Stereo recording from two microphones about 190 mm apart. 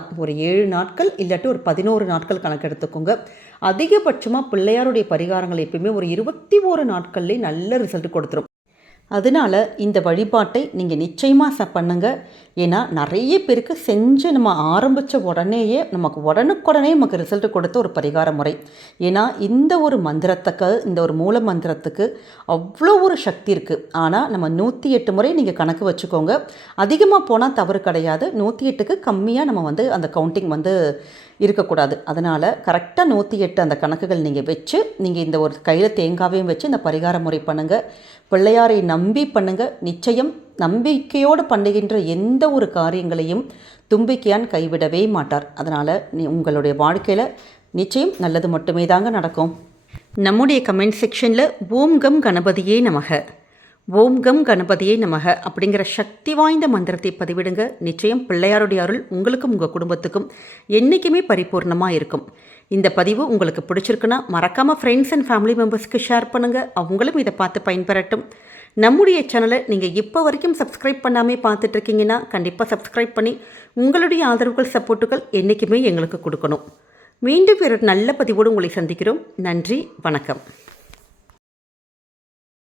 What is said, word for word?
ஒரு ஏழு நாட்கள் இல்லாட்டி ஒரு பதினோரு நாட்கள் கணக்கு எடுத்துக்கோங்க. அதிகபட்சமாக பிள்ளையாருடைய பரிகாரங்கள் எப்பயுமே ஒரு இருபத்தி ஓரு நாட்கள்லேயே நல்ல ரிசல்ட் கொடுத்துரும். அதனால் இந்த வழிபாட்டை நீங்கள் நிச்சயமாக ச பண்ணுங்கள். ஏன்னா நிறைய பேருக்கு செஞ்சு நம்ம ஆரம்பித்த உடனேயே நமக்கு உடனுக்குடனே நமக்கு ரிசல்ட் கொடுத்த ஒரு பரிகார முறை. ஏன்னா இந்த ஒரு மந்திரத்துக்கு இந்த ஒரு மூல மந்திரத்துக்கு அவ்வளோ ஒரு சக்தி இருக்குது. ஆனால் நம்ம நூற்றி எட்டு முறை நீங்கள் கணக்கு வச்சுக்கோங்க. அதிகமாக போனால் தவறு கிடையாது. நூற்றி எட்டுக்கு கம்மியாக நம்ம வந்து அந்த கவுண்டிங் வந்து இருக்கக்கூடாது. அதனால் கரெக்டாக நூற்றி எட்டு அந்த கணக்குகள் நீங்கள் வச்சு நீங்கள் இந்த ஒரு கையில் தேங்காவையும் வச்சு இந்த பரிகார முறை பண்ணுங்கள். பிள்ளையாரை நம்பி பண்ணுங்கள். நிச்சயம் நம்பிக்கையோடு பண்ணுகின்ற எந்த ஒரு காரியங்களையும் தும்பிக்கையான் கைவிடவே மாட்டார். அதனால் நீ உங்களுடைய வாழ்க்கையில் நிச்சயம் நல்லது மட்டுமே தாங்க நடக்கும். நம்முடைய கமெண்ட் செக்ஷனில் ஓம் கம் கணபதியே நமக, ஓம் கம் கணபதியே நமக அப்படிங்கிற சக்தி வாய்ந்த மந்திரத்தை பதிவிடுங்க. நிச்சயம் பிள்ளையாருடைய அருள் உங்களுக்கும் உங்கள் குடும்பத்துக்கும் என்றைக்குமே பரிபூர்ணமாக இருக்கும். இந்த பதிவு உங்களுக்கு பிடிச்சிருக்குன்னா மறக்காமல் ஃப்ரெண்ட்ஸ் அண்ட் ஃபேமிலி மெம்பர்ஸ்க்கு ஷேர் பண்ணுங்கள். அவங்களும் இதை பார்த்து பயன்பெறட்டும். நம்முடைய சேனலை நீங்கள் இப்போ வரைக்கும் சப்ஸ்கிரைப் பண்ணாமே பார்த்துட்ருக்கீங்கன்னா கண்டிப்பாக சப்ஸ்கிரைப் பண்ணி உங்களுடைய ஆதரவுகள் சப்போர்ட்டுகள் என்றைக்குமே எங்களுக்கு கொடுக்கணும். மீண்டும் ஒரு நல்ல பதிவோடு உங்களை சந்திக்கிறோம். நன்றி, வணக்கம்.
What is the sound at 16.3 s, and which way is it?
Speech, 20° left (ahead or behind).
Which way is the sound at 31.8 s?
Centre (ahead or behind).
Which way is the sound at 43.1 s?
30° left (ahead or behind).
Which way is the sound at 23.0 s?
25° left (ahead or behind).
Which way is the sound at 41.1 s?
Centre (ahead or behind).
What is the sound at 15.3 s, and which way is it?
A woman's voice, 30° left (ahead or behind).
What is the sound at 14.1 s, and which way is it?
Speech, 25° left (ahead or behind).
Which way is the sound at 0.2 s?
10° left (ahead or behind).